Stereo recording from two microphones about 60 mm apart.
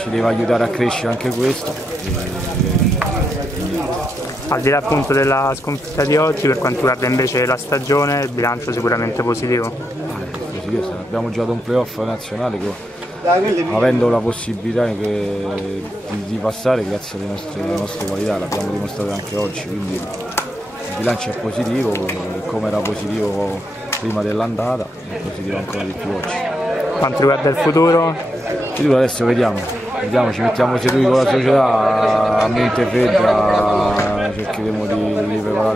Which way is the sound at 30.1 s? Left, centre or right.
Centre.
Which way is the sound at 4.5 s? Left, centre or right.
Left.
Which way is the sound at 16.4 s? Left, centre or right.
Centre.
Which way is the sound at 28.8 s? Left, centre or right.
Centre.